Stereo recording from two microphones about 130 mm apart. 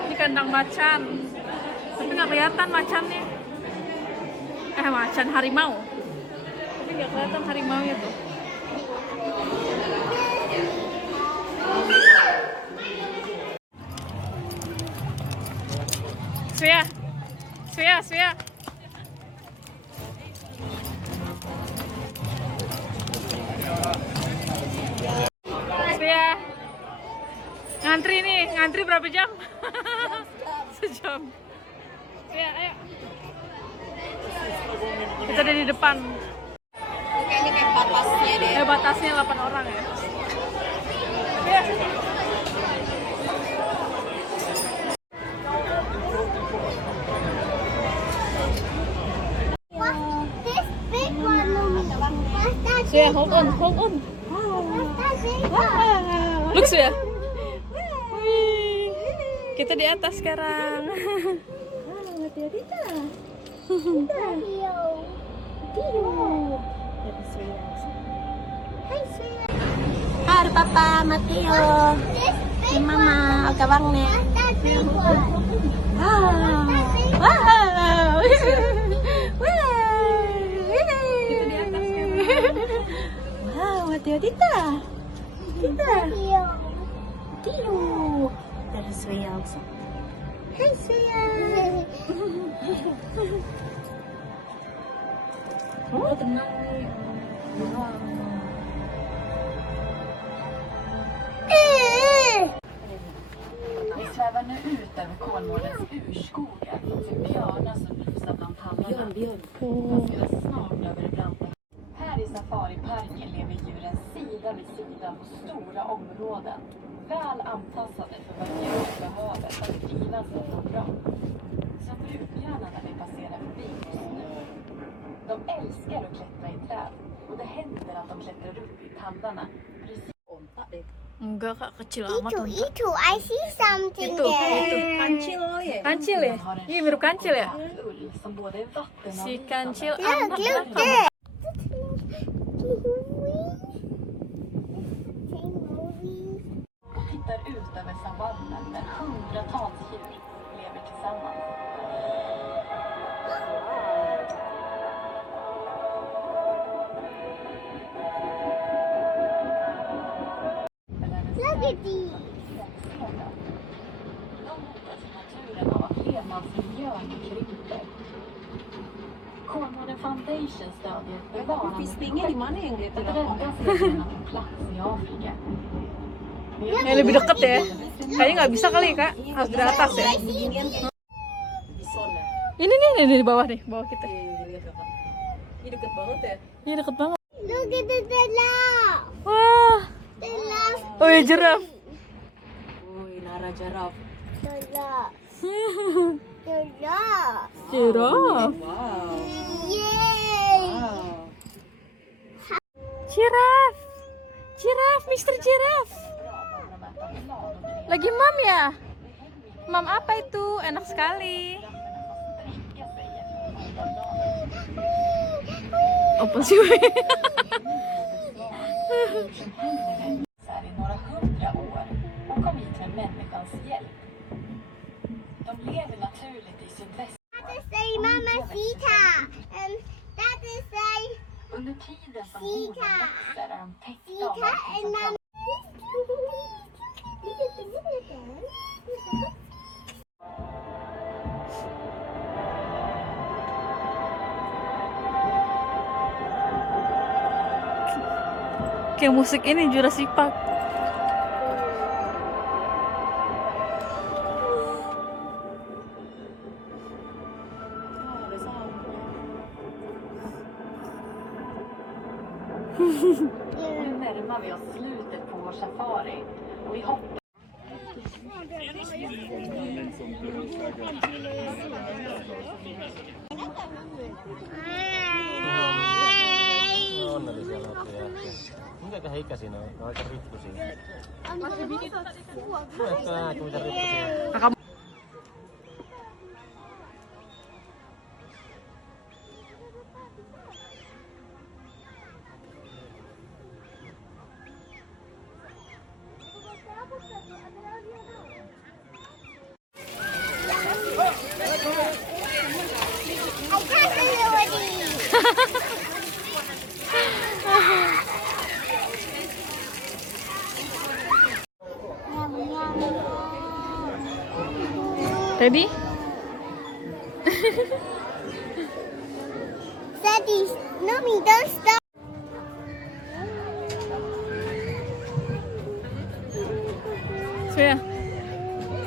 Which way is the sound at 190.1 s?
35° left (ahead or behind).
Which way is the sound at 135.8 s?
20° right (ahead or behind).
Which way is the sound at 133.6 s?
25° right (ahead or behind).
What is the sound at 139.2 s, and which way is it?
A woman's voice, 5° left (ahead or behind).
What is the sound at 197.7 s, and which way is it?
A woman's voice, 35° left (ahead or behind).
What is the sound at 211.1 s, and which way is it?
A woman's voice, centre (ahead or behind).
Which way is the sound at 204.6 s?
45° right (ahead or behind).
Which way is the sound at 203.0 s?
15° right (ahead or behind).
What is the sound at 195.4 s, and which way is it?
A woman's voice, 40° left (ahead or behind).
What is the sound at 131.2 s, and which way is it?
A woman's voice, centre (ahead or behind).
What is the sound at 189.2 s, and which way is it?
Baby cry, 20° right (ahead or behind).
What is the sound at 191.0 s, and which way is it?
Speech, 15° right (ahead or behind).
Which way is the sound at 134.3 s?
50° right (ahead or behind).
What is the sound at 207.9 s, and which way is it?
A woman's voice, 30° right (ahead or behind).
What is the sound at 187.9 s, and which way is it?
Child singing, 35° left (ahead or behind).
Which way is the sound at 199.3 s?
25° right (ahead or behind).